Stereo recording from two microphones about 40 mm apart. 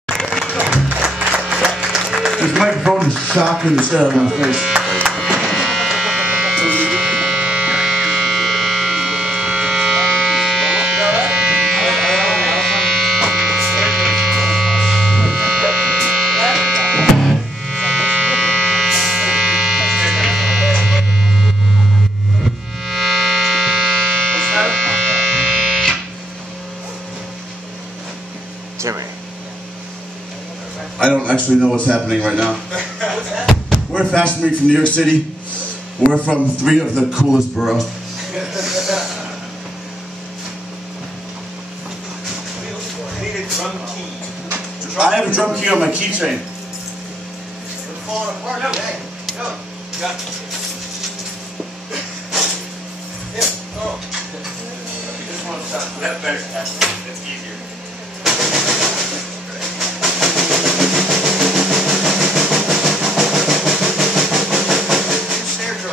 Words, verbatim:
His microphone is shocking the sound in my face. Jimmy. I don't actually know what's happening right now. We're a fashion week from New York City. We're from three of the coolest boroughs. I need a drum key. I have a drum key on my keychain. We're falling apart today. Go. Got it. Yeah. Oh. This one's that better. It's easier.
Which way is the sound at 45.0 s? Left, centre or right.
Centre.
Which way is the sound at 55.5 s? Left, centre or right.
Centre.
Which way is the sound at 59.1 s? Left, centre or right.
Centre.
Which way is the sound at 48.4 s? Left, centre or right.
Centre.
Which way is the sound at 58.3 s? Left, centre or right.
Centre.